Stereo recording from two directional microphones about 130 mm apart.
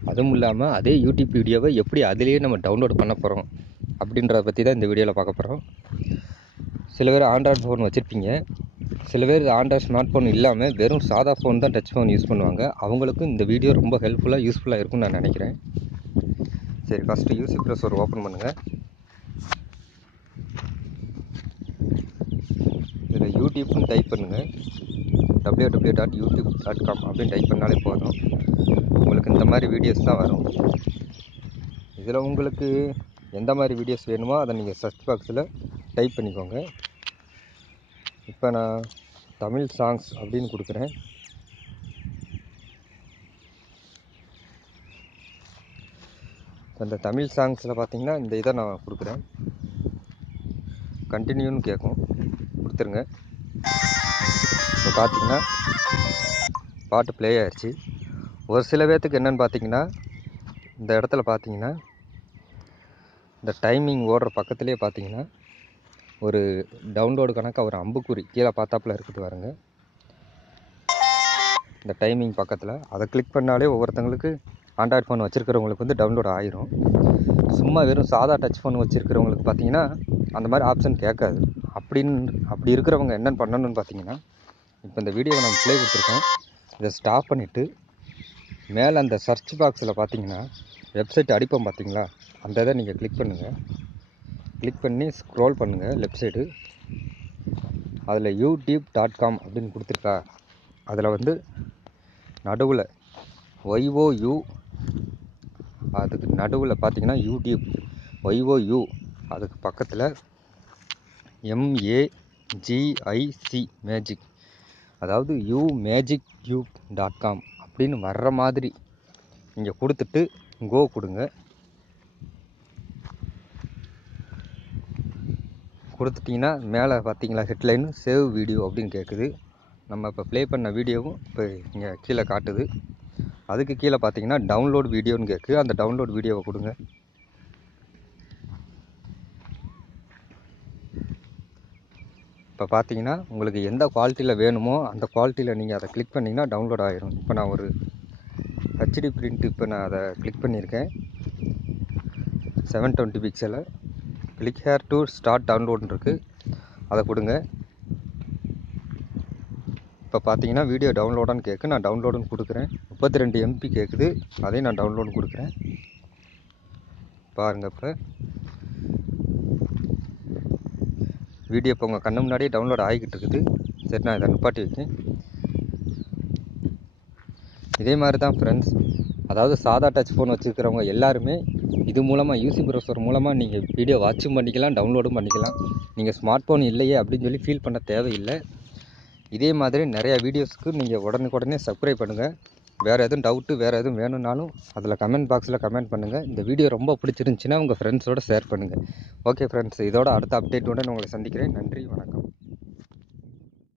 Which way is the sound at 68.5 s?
40° right (ahead or behind).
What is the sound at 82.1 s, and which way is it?
Speech, 30° right (ahead or behind).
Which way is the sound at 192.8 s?
10° left (ahead or behind).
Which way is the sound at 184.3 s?
80° right.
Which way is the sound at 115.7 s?
40° right (ahead or behind).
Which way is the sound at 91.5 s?
35° right (ahead or behind).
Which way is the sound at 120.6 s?
15° right (ahead or behind).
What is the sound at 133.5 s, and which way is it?
Speech, 15° left (ahead or behind).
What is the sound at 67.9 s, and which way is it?
Speech, 55° right (ahead or behind).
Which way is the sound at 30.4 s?
65° right (ahead or behind).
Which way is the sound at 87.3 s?
20° right (ahead or behind).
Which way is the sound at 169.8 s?
30° left (ahead or behind).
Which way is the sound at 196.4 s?
35° right (ahead or behind).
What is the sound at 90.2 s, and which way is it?
Speech, 40° right (ahead or behind).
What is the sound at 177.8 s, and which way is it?
Speech, 5° left (ahead or behind).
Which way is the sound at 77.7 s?
35° right (ahead or behind).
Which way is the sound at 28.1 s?
65° right (ahead or behind).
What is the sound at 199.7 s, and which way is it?
Speech, 20° right (ahead or behind).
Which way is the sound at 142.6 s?
10° left (ahead or behind).